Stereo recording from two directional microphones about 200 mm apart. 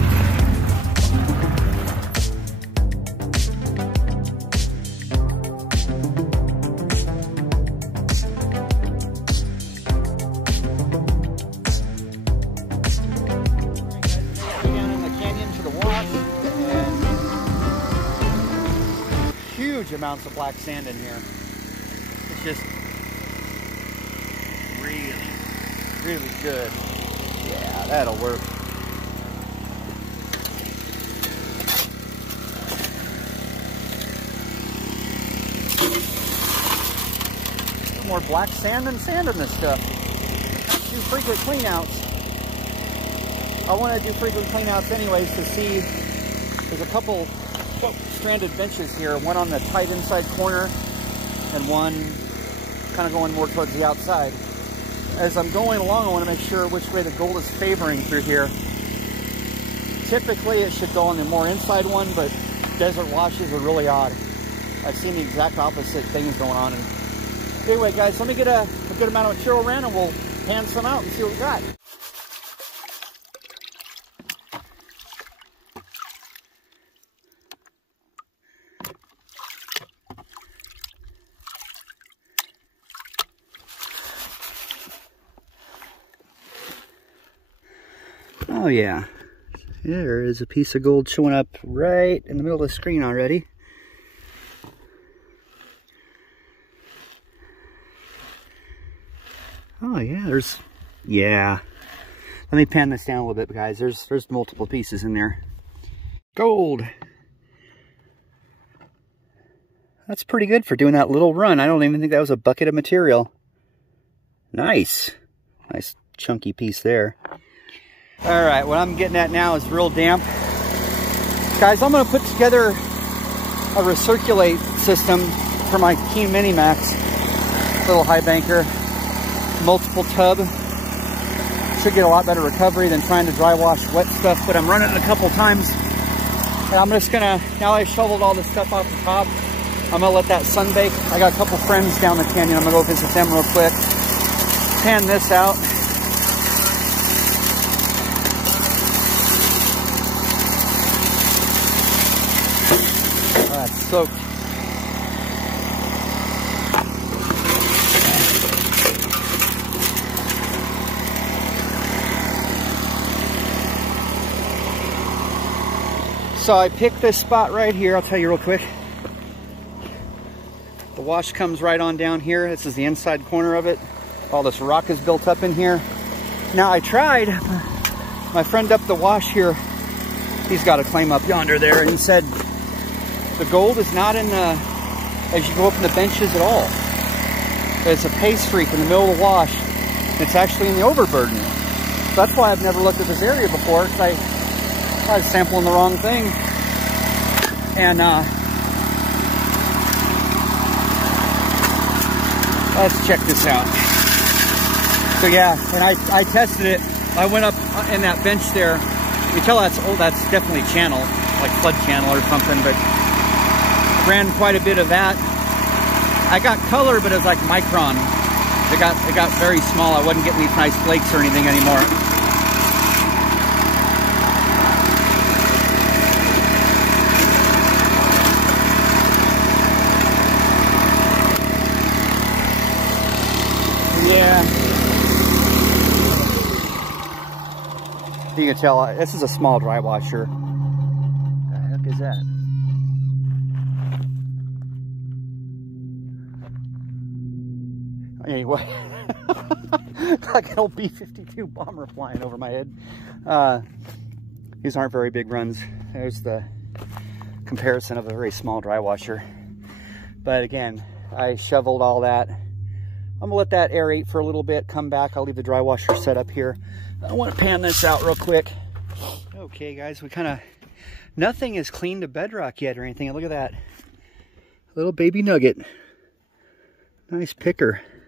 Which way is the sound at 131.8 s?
10° left (ahead or behind).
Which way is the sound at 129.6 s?
5° left (ahead or behind).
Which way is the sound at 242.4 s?
5° left (ahead or behind).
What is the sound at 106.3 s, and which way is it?
Speech, 5° left (ahead or behind).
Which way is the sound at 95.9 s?
15° right (ahead or behind).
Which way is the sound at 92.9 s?
10° right (ahead or behind).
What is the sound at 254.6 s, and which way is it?
Speech, 15° right (ahead or behind).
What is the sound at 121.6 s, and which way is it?
Speech, 5° left (ahead or behind).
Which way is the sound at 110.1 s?
10° left (ahead or behind).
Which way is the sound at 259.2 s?
15° right (ahead or behind).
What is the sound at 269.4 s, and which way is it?
Speech, 5° left (ahead or behind).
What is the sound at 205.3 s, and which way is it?
Speech, 15° left (ahead or behind).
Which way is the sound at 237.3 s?
25° right (ahead or behind).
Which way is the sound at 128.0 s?
10° left (ahead or behind).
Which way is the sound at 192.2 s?
10° left (ahead or behind).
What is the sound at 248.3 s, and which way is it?
Speech, 20° right (ahead or behind).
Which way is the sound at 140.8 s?
10° left (ahead or behind).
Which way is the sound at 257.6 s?
10° right (ahead or behind).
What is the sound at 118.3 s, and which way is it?
Speech, centre (ahead or behind).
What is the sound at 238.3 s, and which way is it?
Speech, 20° right (ahead or behind).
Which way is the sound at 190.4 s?
5° left (ahead or behind).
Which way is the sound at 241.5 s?
15° right (ahead or behind).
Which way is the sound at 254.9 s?
15° right (ahead or behind).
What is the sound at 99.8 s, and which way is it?
Speech, 15° right (ahead or behind).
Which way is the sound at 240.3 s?
5° left (ahead or behind).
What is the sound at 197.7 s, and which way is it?
Speech, 15° left (ahead or behind).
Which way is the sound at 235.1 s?
15° right (ahead or behind).